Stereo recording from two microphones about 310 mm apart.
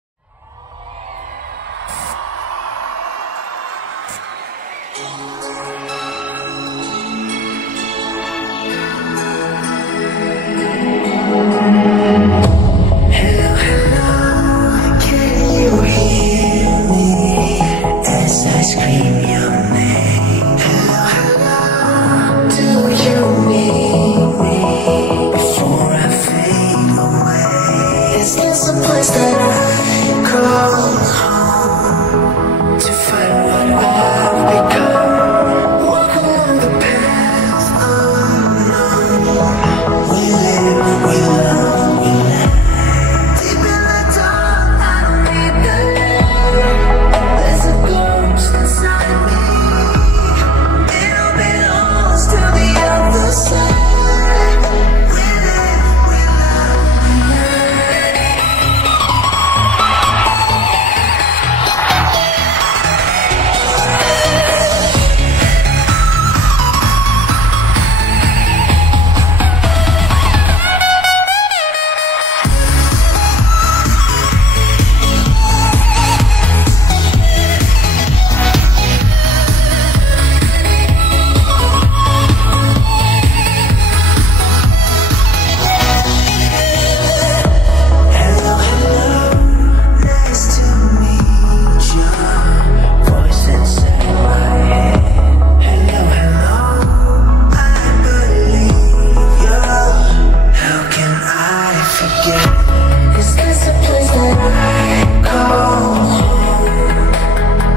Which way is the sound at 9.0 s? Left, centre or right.
Left.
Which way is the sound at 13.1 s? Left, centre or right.
Left.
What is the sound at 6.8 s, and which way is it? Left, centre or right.
Music, centre.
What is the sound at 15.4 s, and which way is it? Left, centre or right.
Music, centre.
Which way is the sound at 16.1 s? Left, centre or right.
Centre.